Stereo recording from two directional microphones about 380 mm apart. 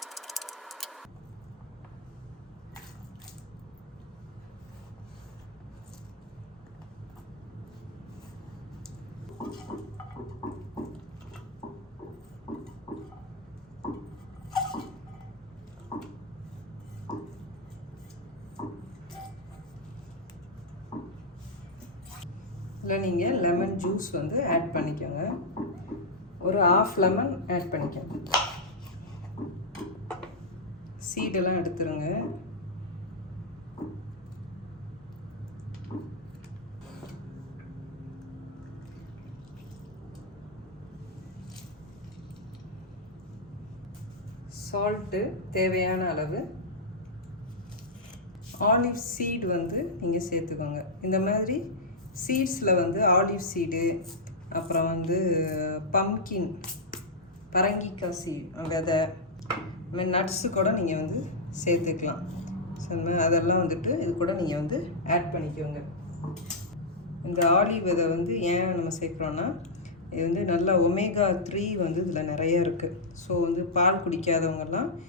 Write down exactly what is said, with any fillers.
இல்லை நீங்கள் lemon juice வந்து ஆட் பண்ணிக்கோங்க. ஒரு ஆஃப் லெமன் ஆட் பண்ணிக்கோங்க. சீடெல்லாம் எடுத்துருங்க. சால்ட்டு தேவையான அளவு. ஆலிவ் சீடு வந்து நீங்கள் சேர்த்துக்கோங்க. இந்த மாதிரி சீட்ஸில் வந்து ஆலிவ் சீடு, அப்புறம் வந்து பம்கின் பரங்கிக்காய் சீடு விதை, இந்த மாதிரி நட்ஸு கூட நீங்கள் வந்து சேர்த்துக்கலாம். ஸோ இந்த மாதிரி அதெல்லாம் வந்துட்டு இது கூட நீங்கள் வந்து ஆட் பண்ணிக்கோங்க. இந்த ஆலிவ் விதை வந்து ஏன் நம்ம சேர்க்குறோன்னா, இது வந்து நல்லா ஒமேகா த்ரீ வந்து இதில் நிறைய இருக்குது. ஸோ வந்து பால் குடிக்காதவங்கெல்லாம்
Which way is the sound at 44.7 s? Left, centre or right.
Left.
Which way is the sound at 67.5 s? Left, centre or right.
Centre.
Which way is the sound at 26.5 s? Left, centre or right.
Left.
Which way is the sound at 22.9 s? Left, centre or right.
Centre.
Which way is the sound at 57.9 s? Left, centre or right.
Centre.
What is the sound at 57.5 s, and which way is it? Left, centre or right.
Speech, left.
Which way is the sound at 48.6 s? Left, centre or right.
Left.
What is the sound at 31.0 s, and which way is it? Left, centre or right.
A woman's voice, left.